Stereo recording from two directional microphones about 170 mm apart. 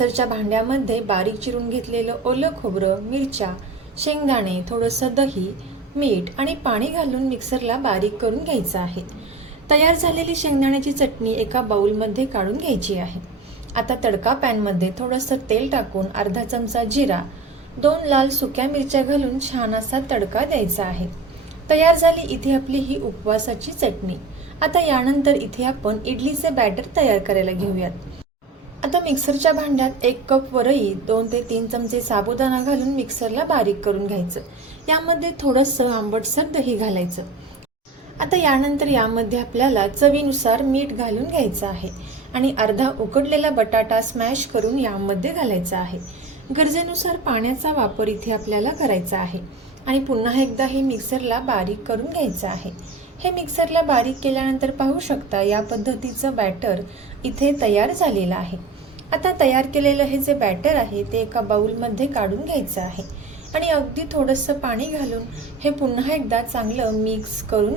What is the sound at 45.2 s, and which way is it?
A woman's voice, 45° right (ahead or behind).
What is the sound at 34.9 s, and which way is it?
A woman's voice, 40° right (ahead or behind).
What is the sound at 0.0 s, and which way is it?
A woman's voice, 40° right (ahead or behind).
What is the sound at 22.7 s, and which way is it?
A woman's voice, 40° right (ahead or behind).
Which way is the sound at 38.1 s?
45° right (ahead or behind).